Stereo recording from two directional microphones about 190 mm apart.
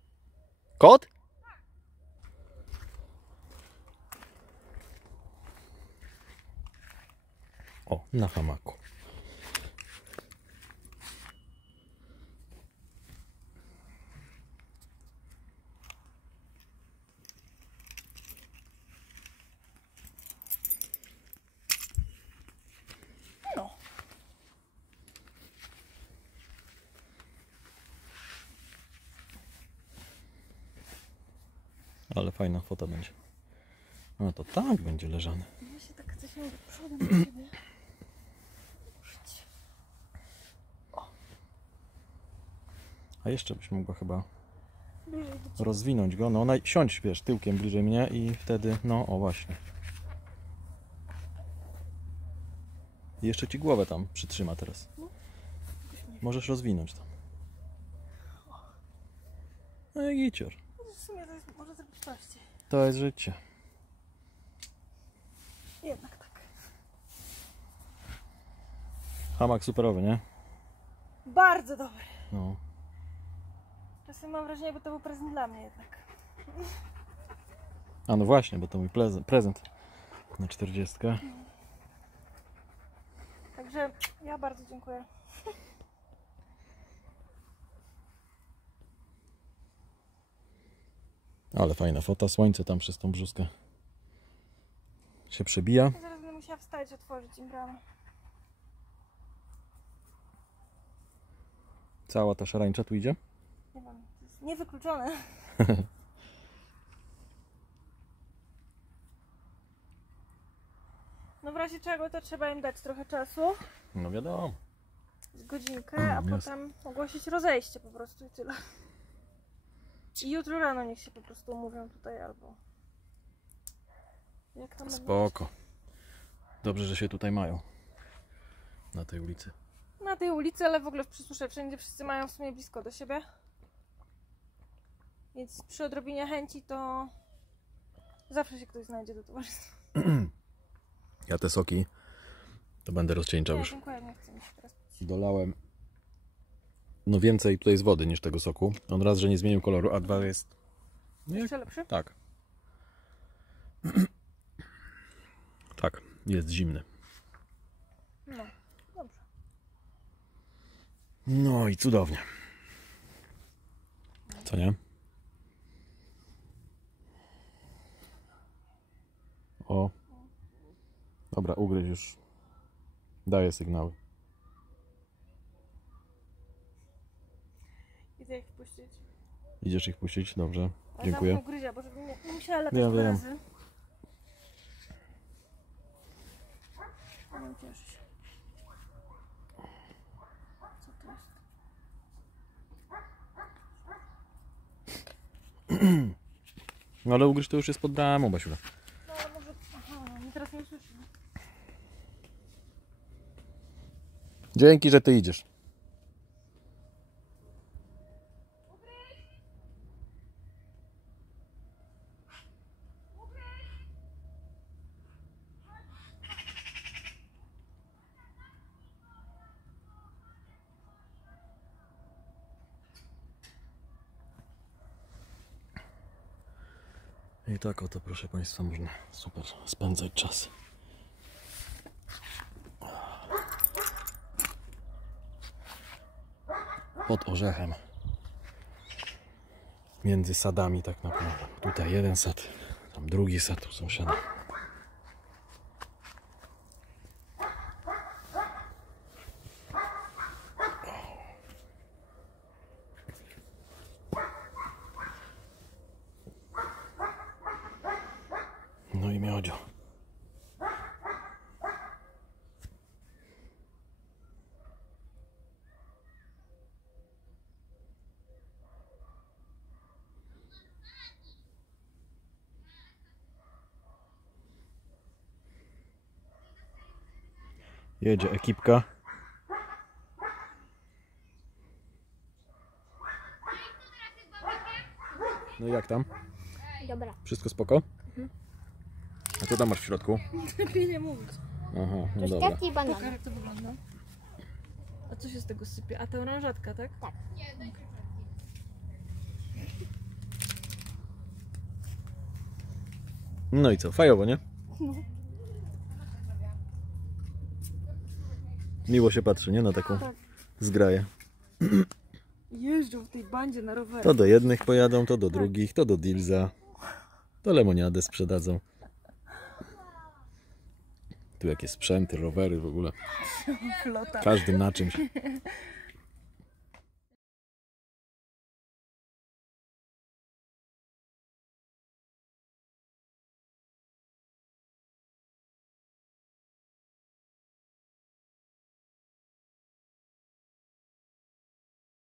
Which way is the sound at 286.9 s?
10° right (ahead or behind).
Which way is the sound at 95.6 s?
15° right (ahead or behind).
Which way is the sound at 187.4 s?
10° left (ahead or behind).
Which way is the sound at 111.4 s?
5° left (ahead or behind).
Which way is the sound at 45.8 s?
5° right (ahead or behind).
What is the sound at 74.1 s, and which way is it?
A woman's voice, 10° right (ahead or behind).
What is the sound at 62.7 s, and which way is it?
Speech, 10° right (ahead or behind).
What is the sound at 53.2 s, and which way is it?
Speech, 5° right (ahead or behind).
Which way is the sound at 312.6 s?
25° right (ahead or behind).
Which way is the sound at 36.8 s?
Centre (ahead or behind).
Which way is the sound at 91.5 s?
25° right (ahead or behind).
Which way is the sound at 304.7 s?
20° right (ahead or behind).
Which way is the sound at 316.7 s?
10° right (ahead or behind).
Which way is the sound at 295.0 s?
50° right (ahead or behind).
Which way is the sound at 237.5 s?
10° right (ahead or behind).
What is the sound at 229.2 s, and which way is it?
Speech, 30° right (ahead or behind).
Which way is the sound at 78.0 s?
15° right (ahead or behind).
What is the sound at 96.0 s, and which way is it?
Speech, 5° left (ahead or behind).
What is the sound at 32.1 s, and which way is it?
Speech, centre (ahead or behind).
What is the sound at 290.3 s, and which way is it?
Speech, 60° right (ahead or behind).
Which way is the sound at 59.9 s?
5° right (ahead or behind).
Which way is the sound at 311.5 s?
5° right (ahead or behind).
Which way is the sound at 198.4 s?
10° left (ahead or behind).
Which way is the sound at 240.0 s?
10° right (ahead or behind).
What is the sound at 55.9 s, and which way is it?
Speech, 5° right (ahead or behind).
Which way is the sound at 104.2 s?
15° right (ahead or behind).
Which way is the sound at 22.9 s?
10° right (ahead or behind).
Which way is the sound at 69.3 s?
Centre (ahead or behind).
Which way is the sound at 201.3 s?
15° right (ahead or behind).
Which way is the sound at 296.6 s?
55° right (ahead or behind).